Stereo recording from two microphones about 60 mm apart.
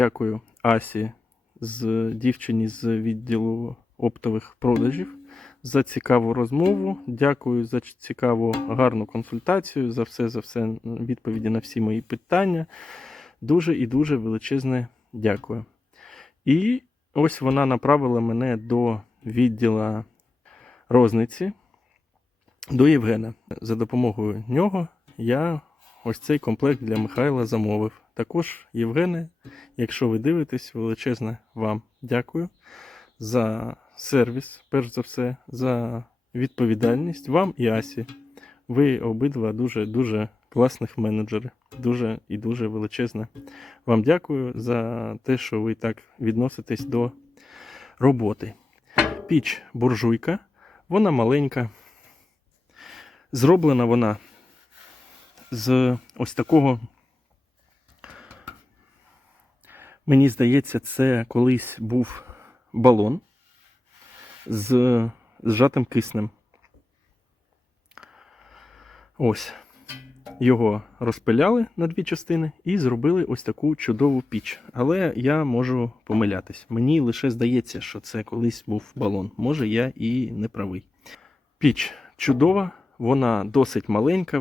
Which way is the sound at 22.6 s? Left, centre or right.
Centre.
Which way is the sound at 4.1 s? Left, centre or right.
Left.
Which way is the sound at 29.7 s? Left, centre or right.
Centre.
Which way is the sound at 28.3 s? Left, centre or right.
Left.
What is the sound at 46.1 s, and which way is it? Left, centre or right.
Speech, left.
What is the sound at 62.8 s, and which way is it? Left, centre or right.
Speech, right.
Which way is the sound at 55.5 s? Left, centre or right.
Centre.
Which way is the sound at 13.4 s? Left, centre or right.
Centre.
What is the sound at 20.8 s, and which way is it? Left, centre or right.
Speech, left.